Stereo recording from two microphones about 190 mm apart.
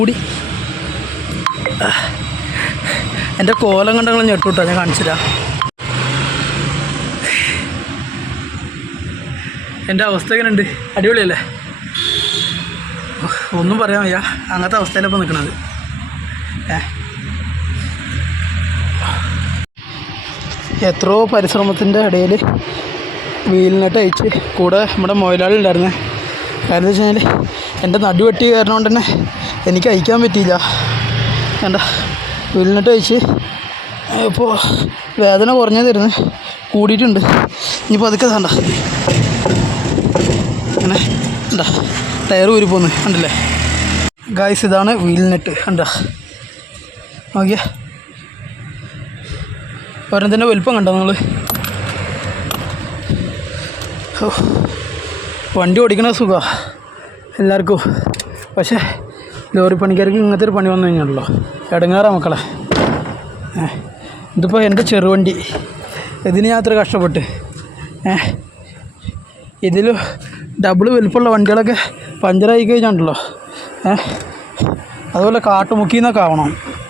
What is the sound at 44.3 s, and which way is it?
Speech, 10° left (ahead or behind).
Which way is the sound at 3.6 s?
30° left (ahead or behind).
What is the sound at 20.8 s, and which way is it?
Speech, 15° left (ahead or behind).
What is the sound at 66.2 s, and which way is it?
A man's voice, 15° right (ahead or behind).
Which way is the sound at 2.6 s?
10° left (ahead or behind).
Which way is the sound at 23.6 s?
25° left (ahead or behind).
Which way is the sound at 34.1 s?
40° left (ahead or behind).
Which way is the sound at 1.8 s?
20° left (ahead or behind).